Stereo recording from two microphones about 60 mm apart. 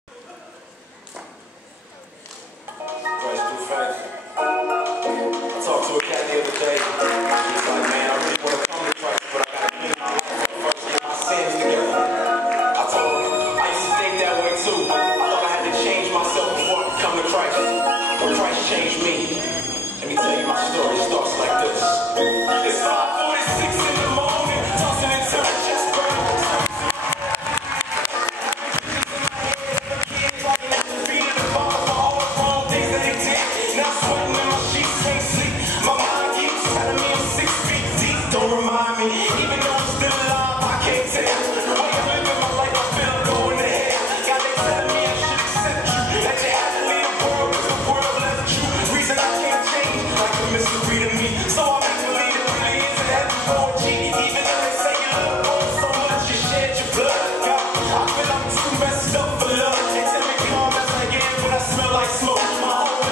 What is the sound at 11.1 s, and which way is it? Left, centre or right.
Music, right.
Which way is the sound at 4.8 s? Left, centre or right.
Right.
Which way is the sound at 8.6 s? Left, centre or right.
Left.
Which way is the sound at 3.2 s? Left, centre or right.
Right.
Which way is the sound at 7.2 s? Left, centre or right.
Right.